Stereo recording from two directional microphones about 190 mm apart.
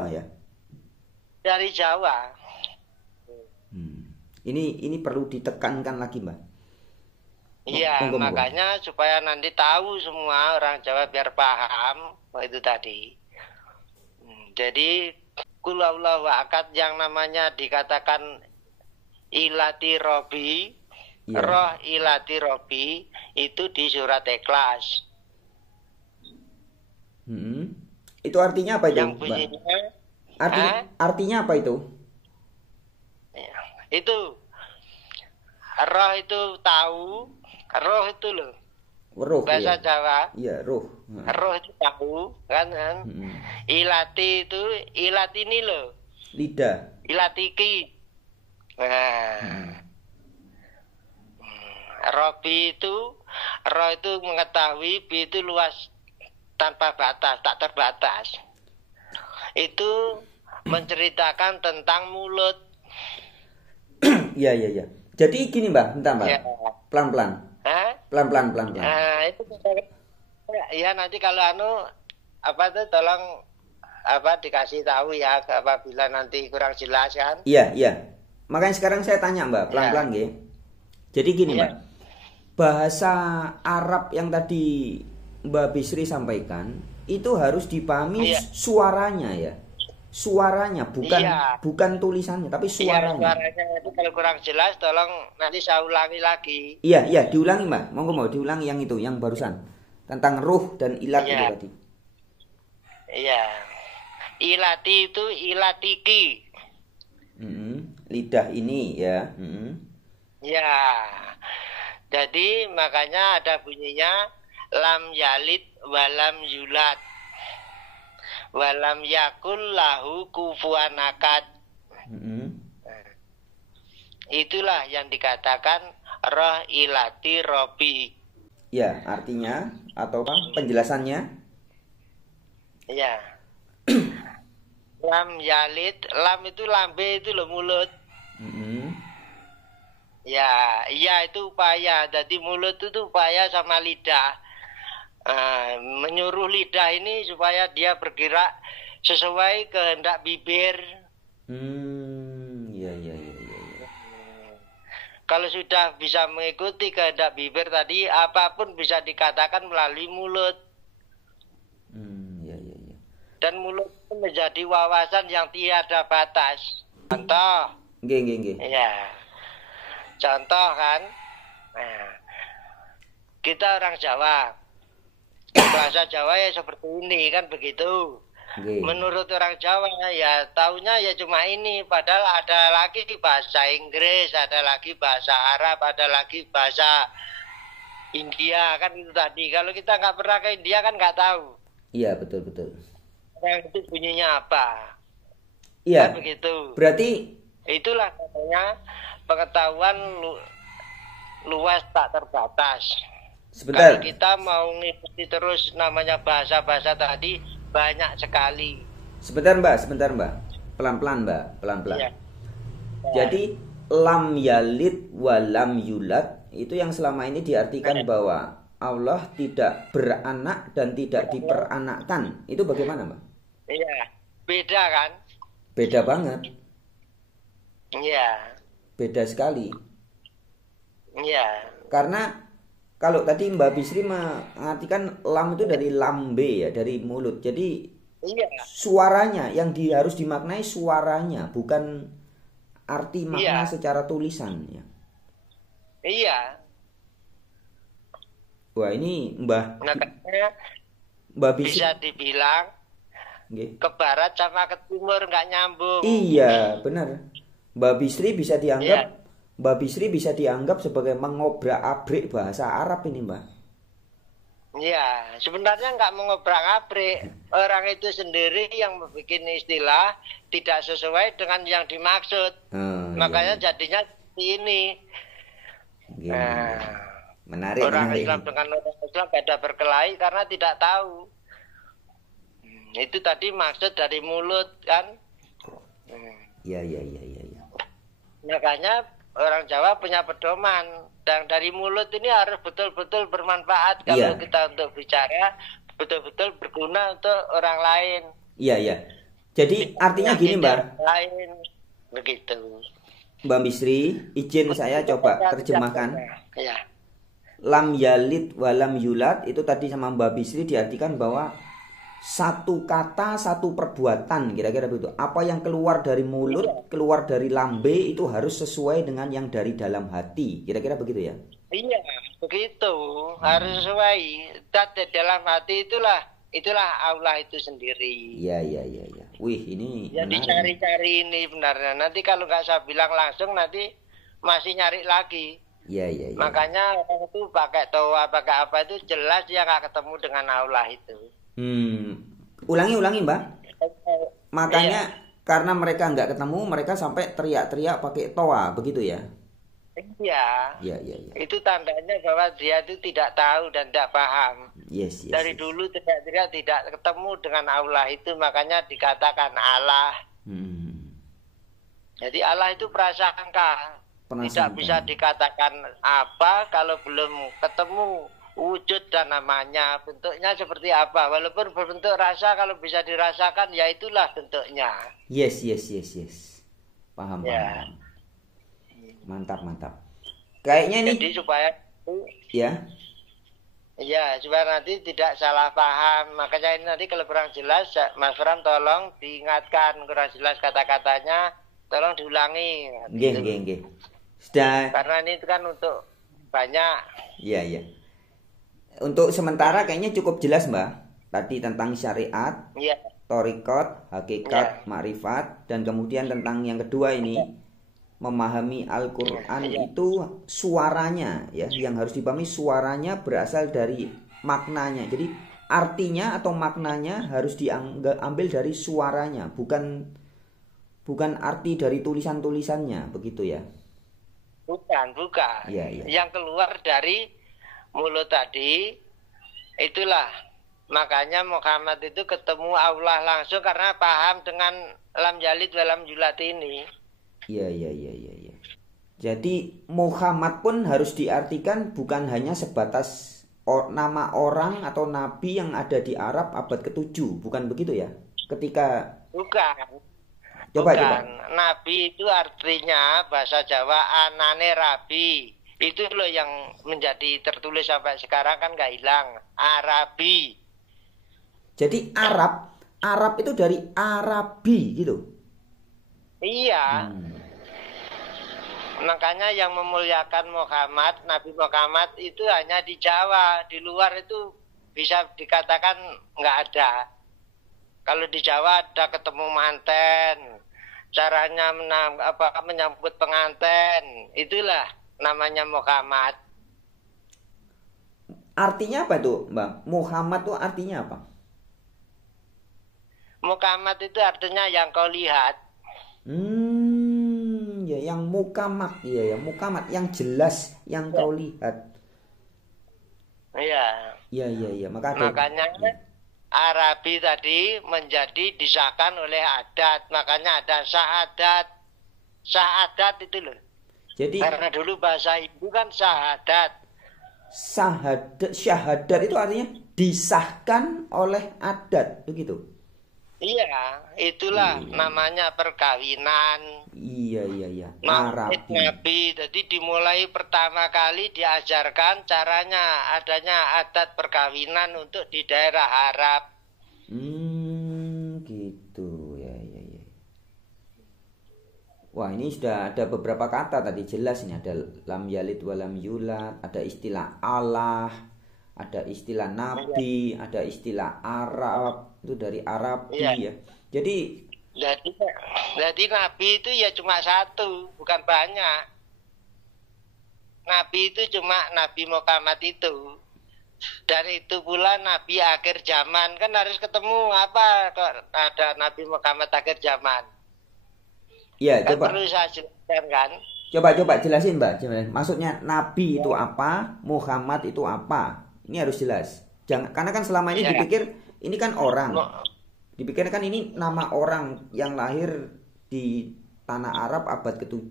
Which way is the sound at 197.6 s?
35° right (ahead or behind).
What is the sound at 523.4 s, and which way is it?
Speech, 35° right (ahead or behind).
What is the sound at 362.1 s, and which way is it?
Speech, 35° right (ahead or behind).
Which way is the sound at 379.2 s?
Centre (ahead or behind).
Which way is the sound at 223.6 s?
35° right (ahead or behind).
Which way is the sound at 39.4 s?
35° right (ahead or behind).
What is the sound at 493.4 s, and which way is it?
A man's voice, 35° right (ahead or behind).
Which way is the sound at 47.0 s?
35° right (ahead or behind).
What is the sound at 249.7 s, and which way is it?
A man's voice, 35° right (ahead or behind).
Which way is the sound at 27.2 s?
Centre (ahead or behind).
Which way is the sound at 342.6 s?
Centre (ahead or behind).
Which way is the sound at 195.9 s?
35° right (ahead or behind).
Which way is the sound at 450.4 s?
35° right (ahead or behind).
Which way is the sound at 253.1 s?
35° right (ahead or behind).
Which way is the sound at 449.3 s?
35° right (ahead or behind).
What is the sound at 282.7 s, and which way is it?
A man's voice, 35° right (ahead or behind).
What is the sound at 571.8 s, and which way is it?
A man's voice, 35° right (ahead or behind).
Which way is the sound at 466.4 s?
35° right (ahead or behind).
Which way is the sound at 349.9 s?
35° right (ahead or behind).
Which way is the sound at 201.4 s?
35° right (ahead or behind).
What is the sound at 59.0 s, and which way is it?
Whispering, 35° right (ahead or behind).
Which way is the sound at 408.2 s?
5° right (ahead or behind).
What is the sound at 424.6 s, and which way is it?
Speech, 35° right (ahead or behind).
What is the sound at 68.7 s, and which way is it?
Speech, 35° right (ahead or behind).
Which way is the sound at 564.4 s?
35° right (ahead or behind).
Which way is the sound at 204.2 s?
35° right (ahead or behind).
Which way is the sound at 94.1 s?
35° right (ahead or behind).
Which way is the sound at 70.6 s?
35° right (ahead or behind).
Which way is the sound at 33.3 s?
35° right (ahead or behind).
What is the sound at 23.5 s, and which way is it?
Speech, 35° right (ahead or behind).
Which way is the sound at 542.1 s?
Centre (ahead or behind).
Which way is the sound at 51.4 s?
35° right (ahead or behind).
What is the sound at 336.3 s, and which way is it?
A man's voice, 35° right (ahead or behind).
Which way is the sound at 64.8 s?
5° left (ahead or behind).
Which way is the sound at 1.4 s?
35° right (ahead or behind).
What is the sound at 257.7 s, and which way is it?
Speech, centre (ahead or behind).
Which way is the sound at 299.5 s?
Centre (ahead or behind).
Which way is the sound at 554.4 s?
35° right (ahead or behind).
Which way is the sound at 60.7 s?
35° right (ahead or behind).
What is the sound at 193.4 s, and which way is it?
A man's voice, 35° right (ahead or behind).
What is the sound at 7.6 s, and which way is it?
A man's voice, 35° right (ahead or behind).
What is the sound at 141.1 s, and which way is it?
Speech, 35° right (ahead or behind).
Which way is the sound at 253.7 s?
35° right (ahead or behind).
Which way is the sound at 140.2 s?
35° right (ahead or behind).